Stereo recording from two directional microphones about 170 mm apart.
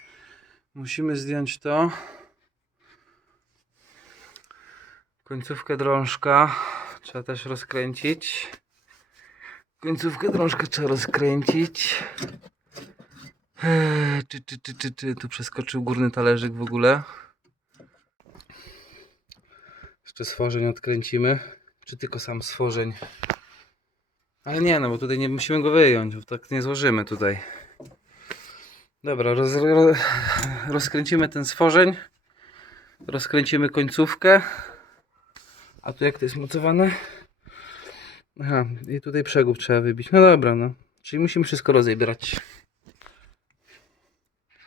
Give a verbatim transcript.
Musimy zdjąć to. Końcówkę drążka trzeba też rozkręcić. Końcówkę drążka trzeba rozkręcić. Eee, czy, czy, czy, czy, czy tu przeskoczył górny talerzyk w ogóle. Jeszcze stworzeń odkręcimy. Czy tylko sam stworzeń? Ale nie, no bo tutaj nie musimy go wyjąć, bo tak nie złożymy tutaj. Dobra, roz, roz, rozkręcimy ten stworzeń. Rozkręcimy końcówkę. A tu jak to jest mocowane? Aha, i tutaj przegub trzeba wybić. No dobra, no. Czyli musimy wszystko rozejbrać.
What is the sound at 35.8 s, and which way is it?
Speech, 90° left.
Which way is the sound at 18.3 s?
60° left (ahead or behind).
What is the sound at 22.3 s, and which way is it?
Speech, 75° left (ahead or behind).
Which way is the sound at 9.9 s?
20° left (ahead or behind).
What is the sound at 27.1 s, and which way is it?
Speech, 40° left (ahead or behind).